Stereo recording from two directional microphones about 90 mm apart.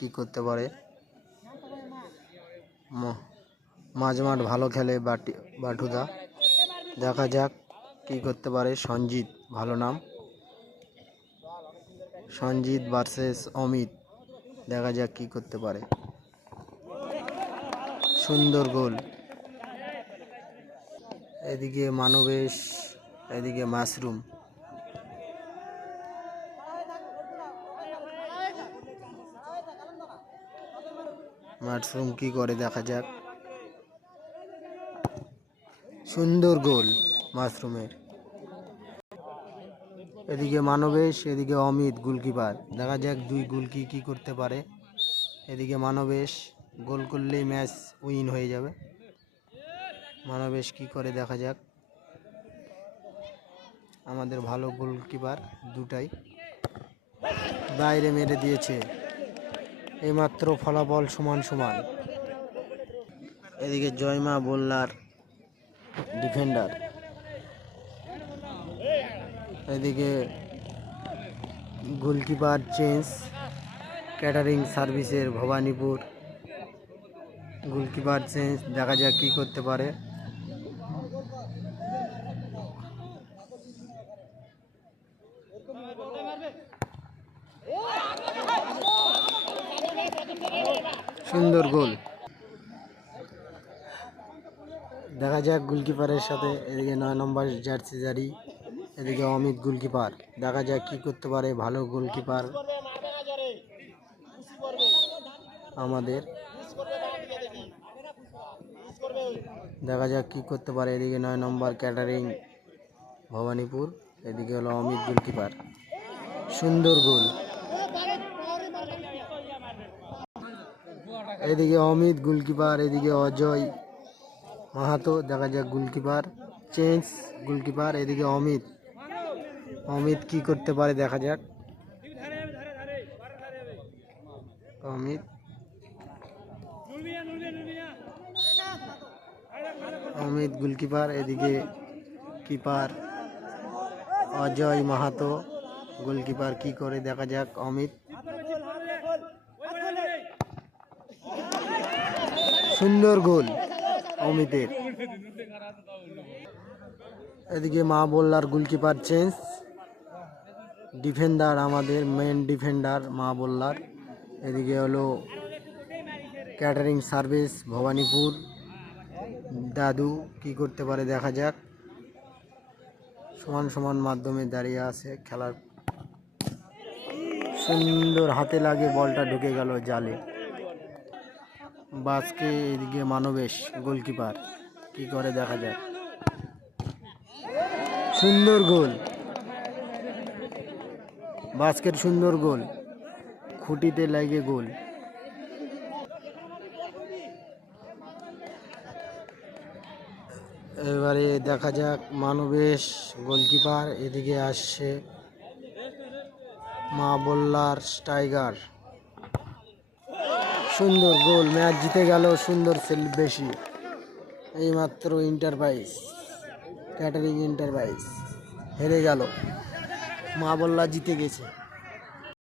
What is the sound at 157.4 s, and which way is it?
Music, 40° left (ahead or behind).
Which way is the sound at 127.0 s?
15° left (ahead or behind).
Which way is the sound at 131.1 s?
15° right (ahead or behind).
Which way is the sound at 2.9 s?
55° left (ahead or behind).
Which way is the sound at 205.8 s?
80° left.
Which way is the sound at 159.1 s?
40° left (ahead or behind).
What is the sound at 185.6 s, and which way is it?
Chatter, 15° right (ahead or behind).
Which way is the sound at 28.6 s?
15° left (ahead or behind).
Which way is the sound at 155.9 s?
15° left (ahead or behind).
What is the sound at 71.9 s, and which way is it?
Speech, 30° left (ahead or behind).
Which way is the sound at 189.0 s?
45° left (ahead or behind).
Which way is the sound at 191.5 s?
20° left (ahead or behind).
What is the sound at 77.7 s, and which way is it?
Speech, 30° left (ahead or behind).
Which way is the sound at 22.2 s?
30° left (ahead or behind).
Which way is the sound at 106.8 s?
5° right (ahead or behind).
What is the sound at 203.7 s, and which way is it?
Speech, 35° left (ahead or behind).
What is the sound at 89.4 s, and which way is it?
Run, 65° left (ahead or behind).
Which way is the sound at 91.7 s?
5° right (ahead or behind).